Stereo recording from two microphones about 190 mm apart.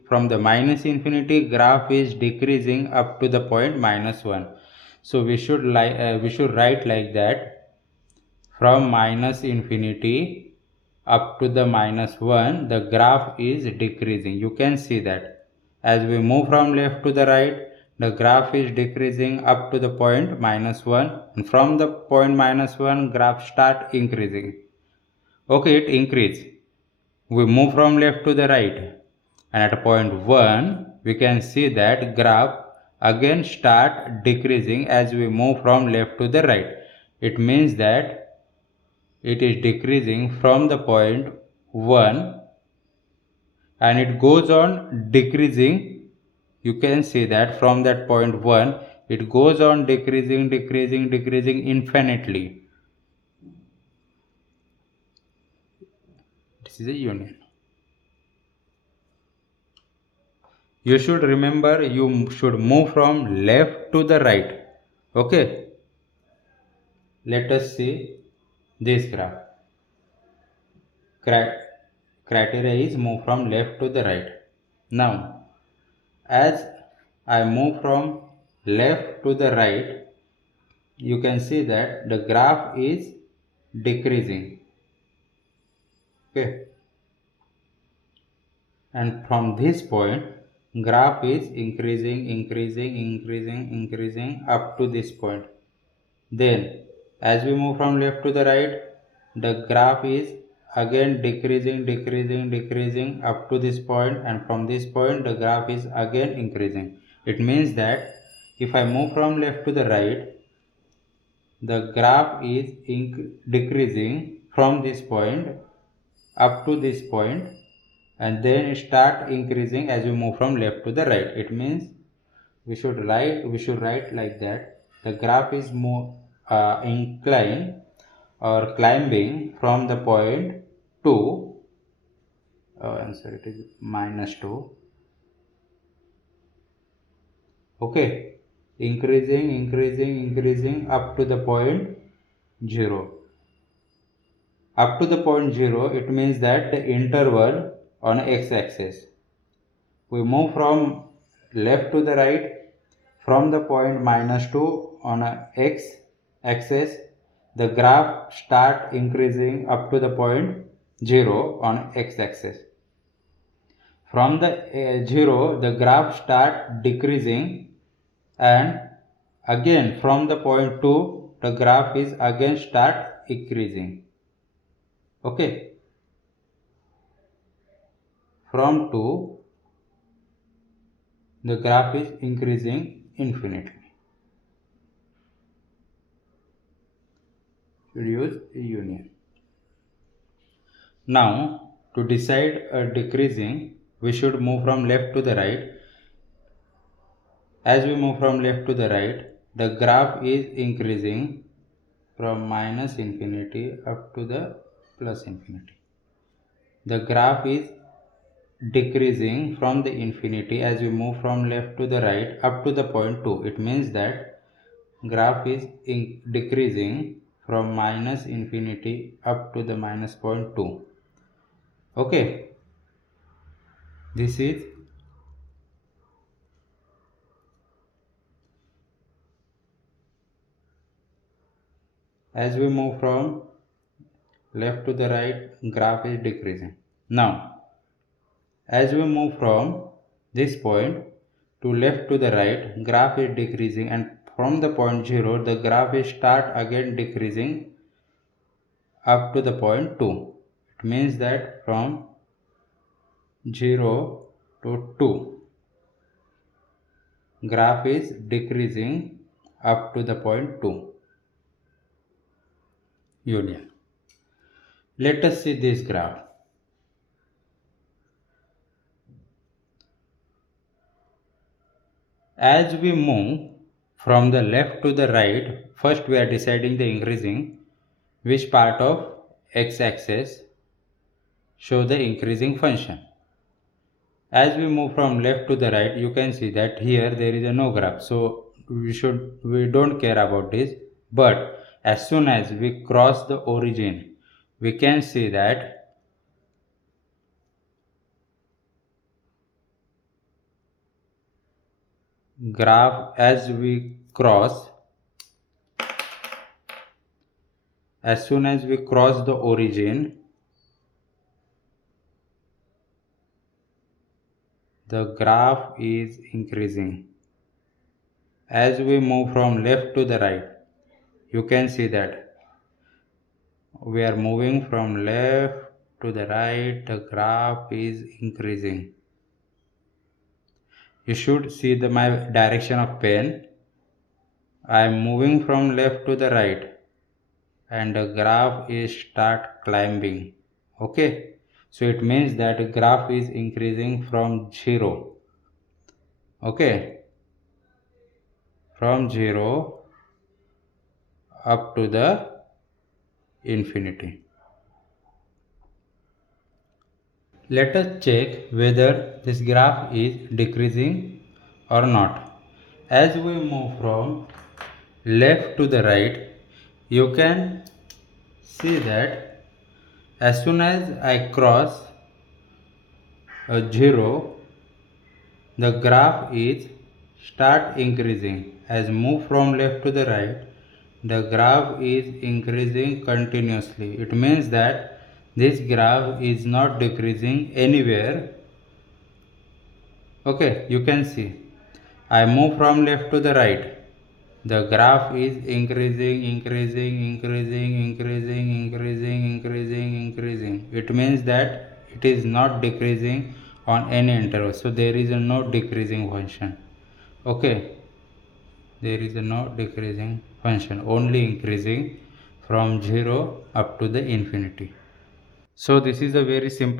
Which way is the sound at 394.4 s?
40° left (ahead or behind).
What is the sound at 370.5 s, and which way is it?
Speech, 50° left (ahead or behind).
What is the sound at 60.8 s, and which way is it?
A man's voice, 55° left (ahead or behind).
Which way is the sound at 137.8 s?
25° left (ahead or behind).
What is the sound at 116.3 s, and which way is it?
Speech, 30° left (ahead or behind).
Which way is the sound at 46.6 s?
40° left (ahead or behind).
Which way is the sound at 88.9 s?
35° left (ahead or behind).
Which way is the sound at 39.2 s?
40° left (ahead or behind).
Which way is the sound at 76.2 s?
40° left (ahead or behind).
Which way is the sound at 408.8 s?
40° left (ahead or behind).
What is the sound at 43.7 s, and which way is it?
Speech, 40° left (ahead or behind).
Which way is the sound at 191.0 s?
40° left (ahead or behind).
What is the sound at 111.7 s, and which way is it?
A man's voice, 30° left (ahead or behind).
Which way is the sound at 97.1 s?
35° left (ahead or behind).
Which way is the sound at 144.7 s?
25° left (ahead or behind).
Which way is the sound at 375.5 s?
40° left (ahead or behind).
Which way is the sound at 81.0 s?
35° left (ahead or behind).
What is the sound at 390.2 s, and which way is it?
Speech, 45° left (ahead or behind).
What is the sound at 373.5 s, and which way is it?
Speech, 40° left (ahead or behind).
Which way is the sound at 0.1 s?
45° left (ahead or behind).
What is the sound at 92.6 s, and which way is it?
A man's voice, 35° left (ahead or behind).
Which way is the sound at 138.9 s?
25° left (ahead or behind).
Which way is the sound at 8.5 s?
35° left (ahead or behind).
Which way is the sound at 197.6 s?
35° left (ahead or behind).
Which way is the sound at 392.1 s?
40° left (ahead or behind).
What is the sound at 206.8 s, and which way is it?
Speech, 35° left (ahead or behind).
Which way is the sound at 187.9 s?
25° left (ahead or behind).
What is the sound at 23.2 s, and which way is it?
Speech, 35° left (ahead or behind).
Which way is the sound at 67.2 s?
35° left (ahead or behind).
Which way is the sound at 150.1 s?
25° left (ahead or behind).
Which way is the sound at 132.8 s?
25° left (ahead or behind).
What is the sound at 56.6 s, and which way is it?
Speech, 40° left (ahead or behind).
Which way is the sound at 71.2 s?
35° left (ahead or behind).